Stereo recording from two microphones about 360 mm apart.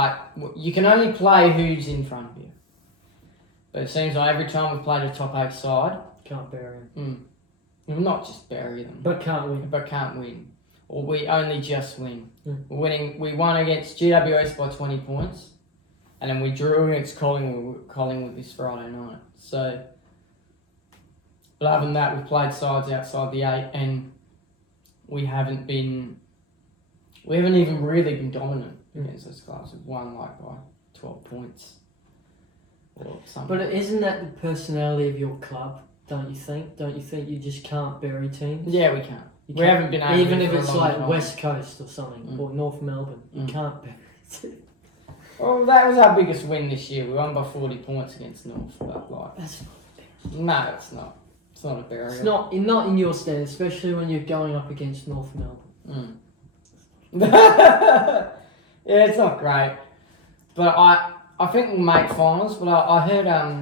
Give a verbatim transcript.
You can only play who's in front of you. But it seems like every time we've played a top eight side... Can't bury them. Mm, well, not just bury them. But can't win. But can't win. Or we only just win. Mm. We're winning. We won against G W S by twenty points. And then we drew against Collingwood, Collingwood this Friday night. So... But other than that, we've played sides outside the eight and we haven't been... We haven't even really been dominant against those clubs. We've won like by twelve points or something. But isn't that the personality of your club, don't you think? Don't you think you just can't bury teams? Yeah, we can't. You we can't. haven't been able Even to if it's like time. West Coast or something, mm. or North Melbourne, you mm. can't bury teams. Well, that was our biggest win this year. We won by forty points against North. But like, That's not a bury. No, it's not. It's not a bury. It's not, not in your stand, especially when you're going up against North Melbourne. Mm. Yeah, it's not great, but I I think we'll make finals. But I, I heard um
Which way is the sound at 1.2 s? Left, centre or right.
Left.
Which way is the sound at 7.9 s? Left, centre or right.
Centre.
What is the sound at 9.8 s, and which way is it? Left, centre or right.
Speech, centre.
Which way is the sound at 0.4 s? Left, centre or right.
Left.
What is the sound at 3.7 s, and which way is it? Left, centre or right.
Speech, centre.